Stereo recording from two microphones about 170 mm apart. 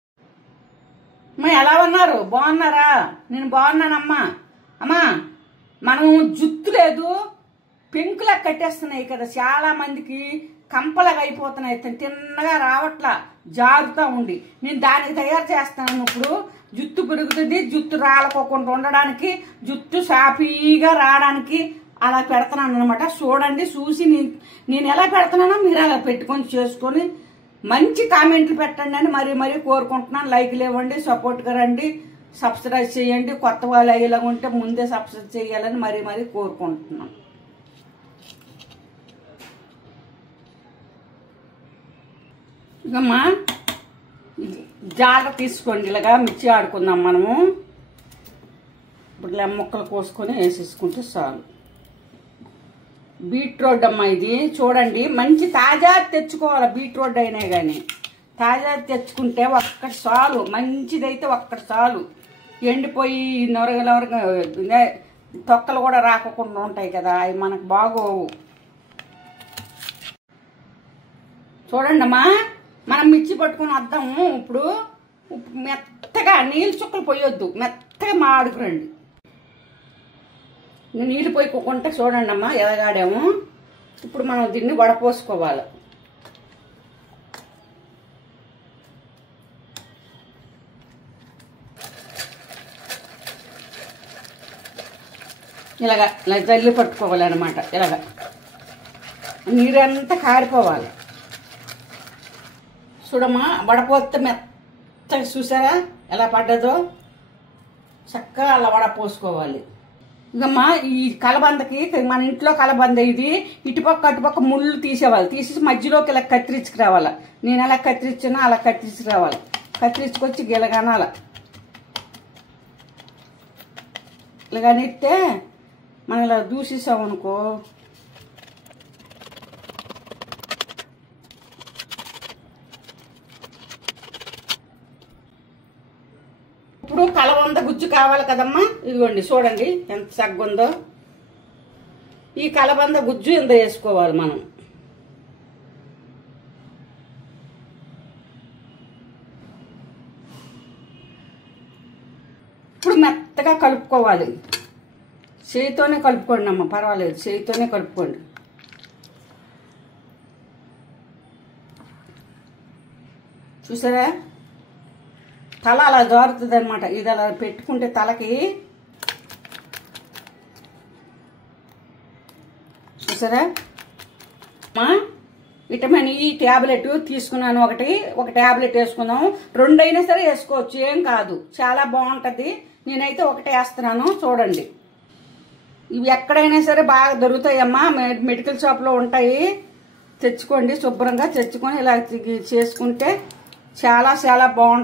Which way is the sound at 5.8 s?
10° right (ahead or behind).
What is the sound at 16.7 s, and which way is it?
A woman's voice, 20° right (ahead or behind).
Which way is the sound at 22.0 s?
10° right (ahead or behind).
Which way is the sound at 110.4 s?
20° left (ahead or behind).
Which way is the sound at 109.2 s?
30° right (ahead or behind).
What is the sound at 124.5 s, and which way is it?
A woman's voice, 20° left (ahead or behind).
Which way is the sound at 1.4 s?
15° right (ahead or behind).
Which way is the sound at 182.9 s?
25° left (ahead or behind).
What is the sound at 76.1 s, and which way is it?
Speech, 20° right (ahead or behind).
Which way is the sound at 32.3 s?
15° right (ahead or behind).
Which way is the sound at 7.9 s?
10° right (ahead or behind).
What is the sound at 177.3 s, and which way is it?
Speech, 25° left (ahead or behind).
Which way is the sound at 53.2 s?
20° right (ahead or behind).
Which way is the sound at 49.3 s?
25° right (ahead or behind).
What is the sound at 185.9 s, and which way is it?
A woman's voice, 20° right (ahead or behind).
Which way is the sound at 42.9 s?
10° right (ahead or behind).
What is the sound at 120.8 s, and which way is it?
A woman's voice, 20° left (ahead or behind).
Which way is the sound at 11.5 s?
15° right (ahead or behind).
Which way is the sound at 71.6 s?
25° right (ahead or behind).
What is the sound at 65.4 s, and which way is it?
A woman's voice, 10° right (ahead or behind).